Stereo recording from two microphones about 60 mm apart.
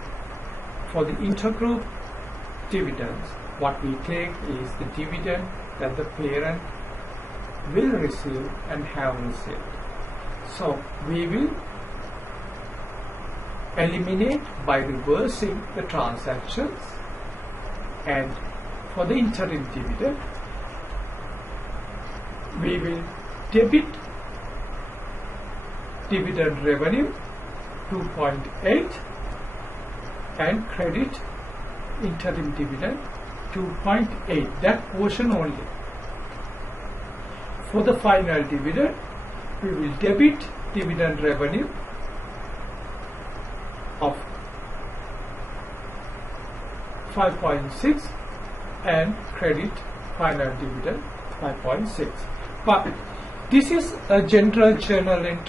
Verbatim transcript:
For the intergroup dividends, what we take is the dividend that the parent will receive and have received. So we will eliminate by reversing the transactions, and for the interim dividend we will debit dividend revenue two point eight and credit interim dividend two point eight, that portion only. For the final dividend, we will debit dividend revenue of five point six and credit final dividend five point six. But this is a general journal entry.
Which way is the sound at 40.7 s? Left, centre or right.
Centre.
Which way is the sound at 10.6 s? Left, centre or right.
Left.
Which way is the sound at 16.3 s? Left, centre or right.
Left.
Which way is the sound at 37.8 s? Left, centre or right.
Centre.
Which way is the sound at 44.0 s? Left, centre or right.
Centre.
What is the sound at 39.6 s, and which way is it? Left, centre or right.
Speech, left.